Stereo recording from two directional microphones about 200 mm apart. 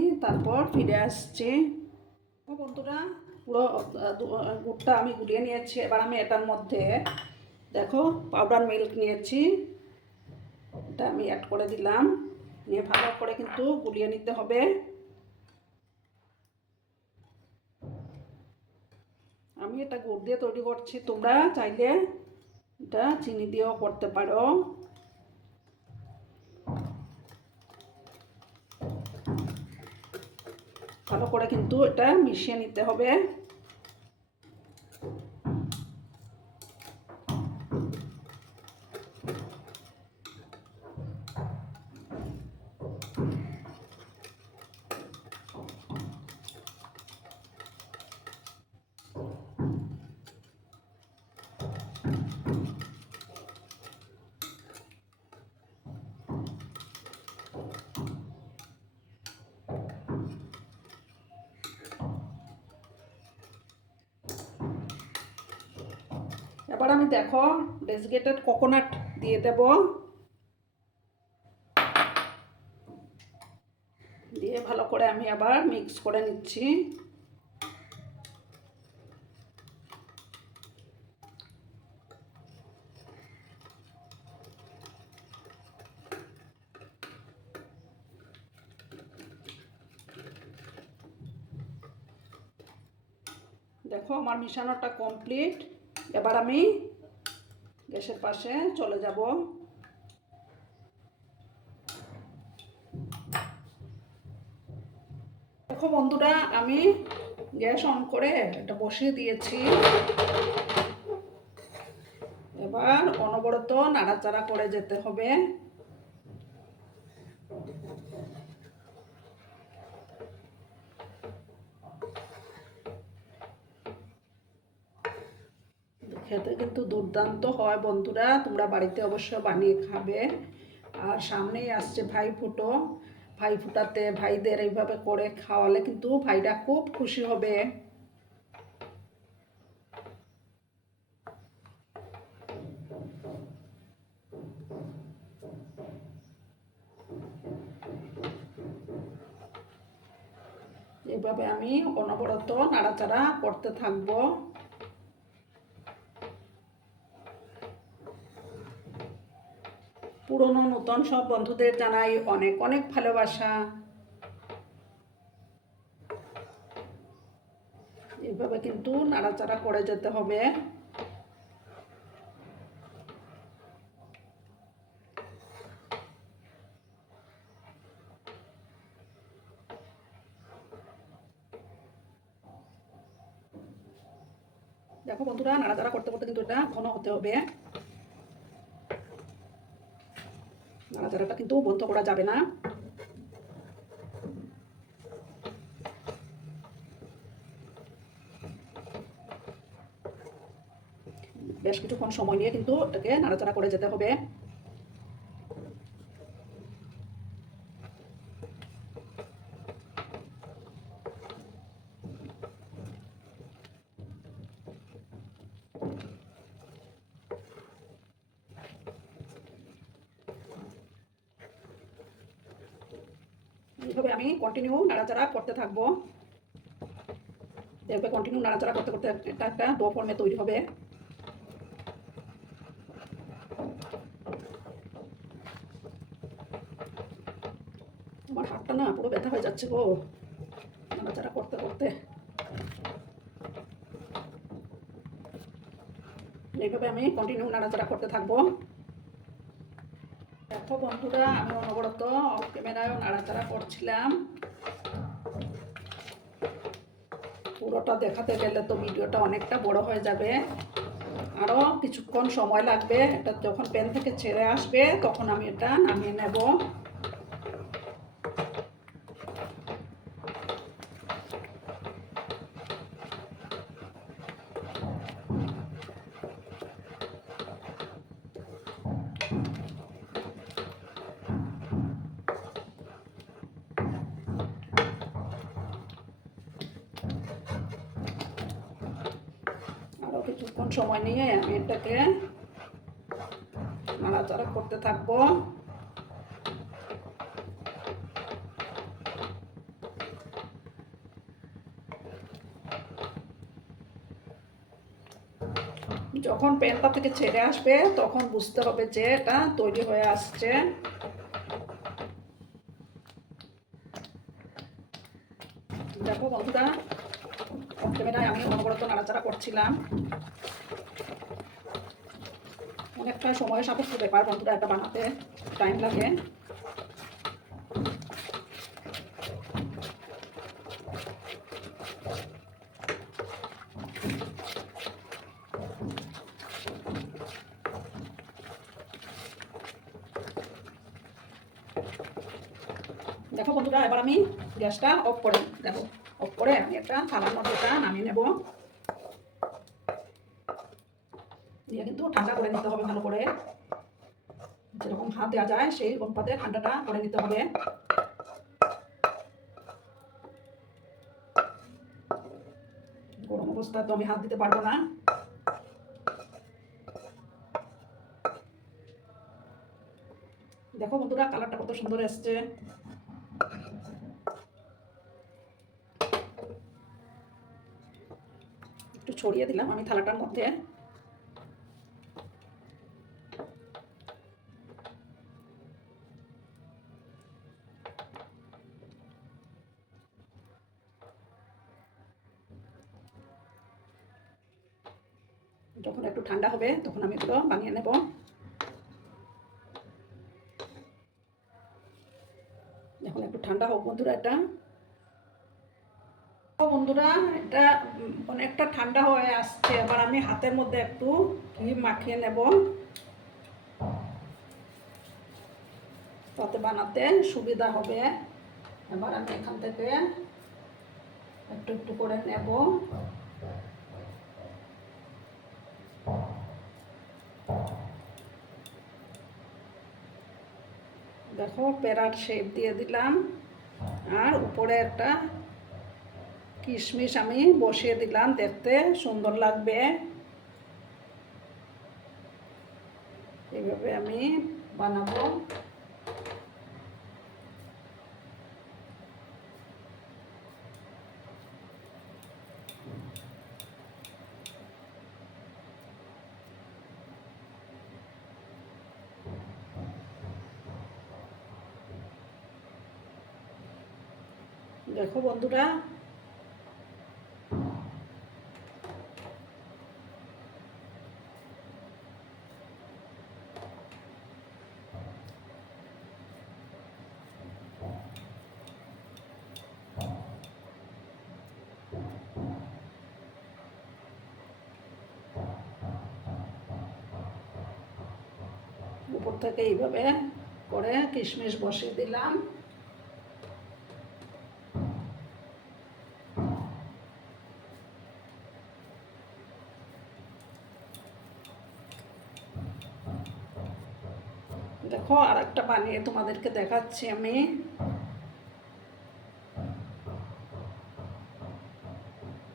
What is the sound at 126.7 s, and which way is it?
Speech, 40° right (ahead or behind).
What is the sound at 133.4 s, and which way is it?
Speech, 45° right (ahead or behind).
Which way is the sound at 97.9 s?
40° right (ahead or behind).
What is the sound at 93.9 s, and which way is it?
Speech, 35° right (ahead or behind).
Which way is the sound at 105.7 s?
40° right (ahead or behind).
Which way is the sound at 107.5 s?
50° right (ahead or behind).